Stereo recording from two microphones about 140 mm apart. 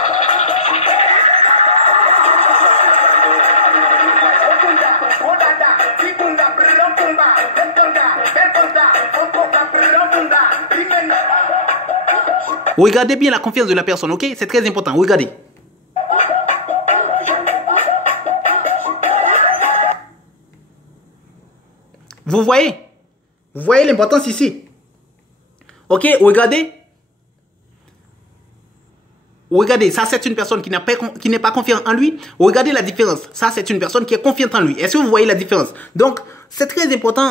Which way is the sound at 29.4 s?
Centre (ahead or behind).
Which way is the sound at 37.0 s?
10° left (ahead or behind).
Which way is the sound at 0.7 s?
50° left (ahead or behind).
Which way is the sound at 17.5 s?
60° left (ahead or behind).